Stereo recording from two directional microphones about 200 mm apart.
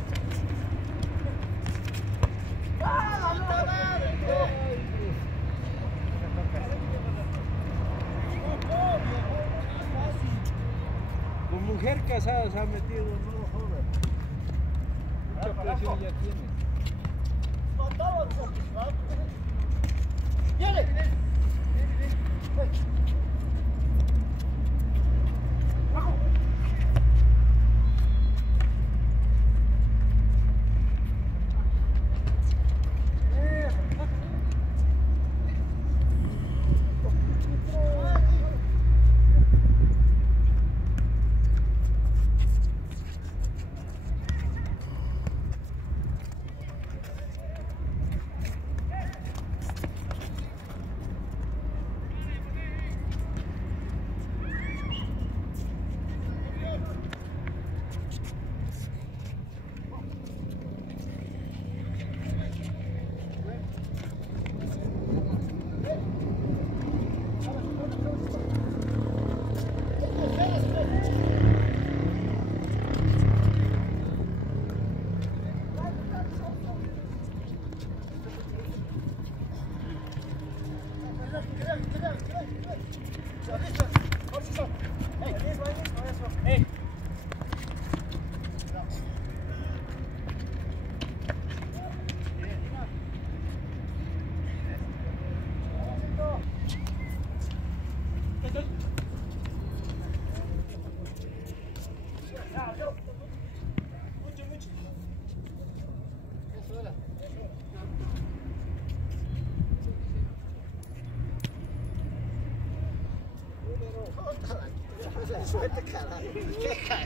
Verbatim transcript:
Con mujer casada se ha metido, no lo jodas. Mucha presión ya tiene. ¡Viene! Suerte, carajo.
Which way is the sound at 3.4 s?
65° left (ahead or behind).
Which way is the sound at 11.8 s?
45° left (ahead or behind).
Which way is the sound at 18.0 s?
35° right (ahead or behind).